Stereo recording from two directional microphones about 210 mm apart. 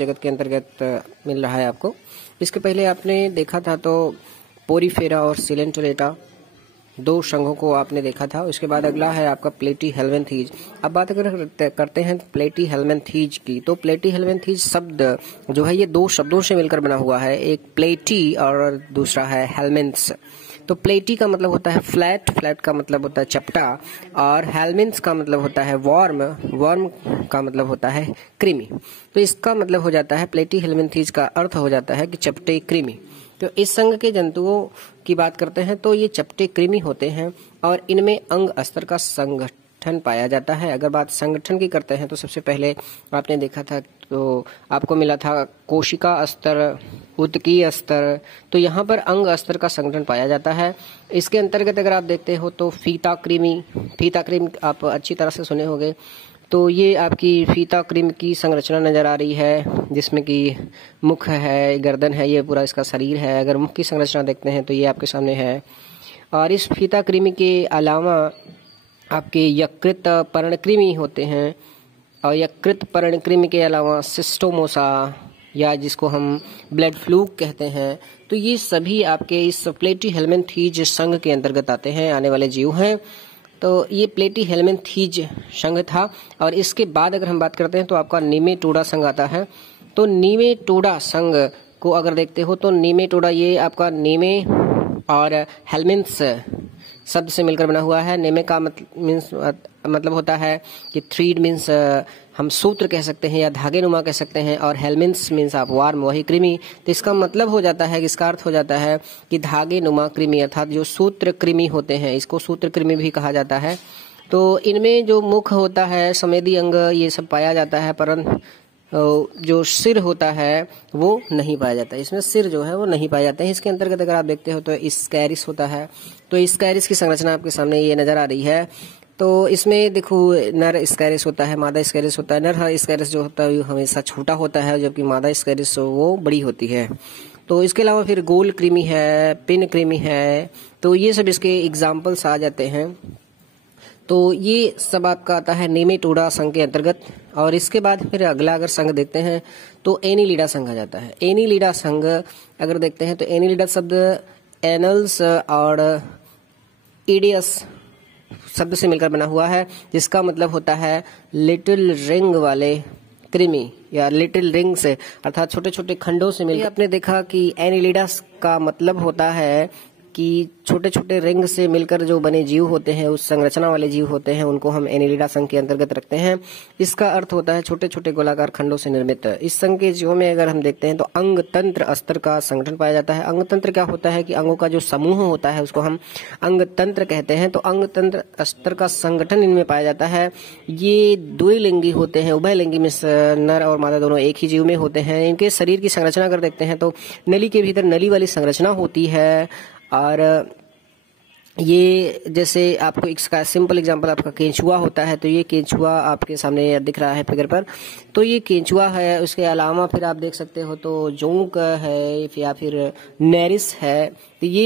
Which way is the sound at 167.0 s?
40° right (ahead or behind).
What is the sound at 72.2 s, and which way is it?
A man's voice, 30° right (ahead or behind).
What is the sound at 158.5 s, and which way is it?
Speech, 35° right (ahead or behind).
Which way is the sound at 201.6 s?
40° right (ahead or behind).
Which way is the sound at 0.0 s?
30° right (ahead or behind).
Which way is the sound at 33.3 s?
30° right (ahead or behind).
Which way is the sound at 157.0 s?
30° right (ahead or behind).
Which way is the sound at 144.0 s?
35° right (ahead or behind).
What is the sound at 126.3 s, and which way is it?
Speech, 40° right (ahead or behind).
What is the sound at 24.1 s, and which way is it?
Speech, 40° right (ahead or behind).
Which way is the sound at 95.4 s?
30° right (ahead or behind).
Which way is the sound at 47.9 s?
30° right (ahead or behind).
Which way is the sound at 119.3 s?
30° right (ahead or behind).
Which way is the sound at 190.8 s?
35° right (ahead or behind).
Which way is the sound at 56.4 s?
35° right (ahead or behind).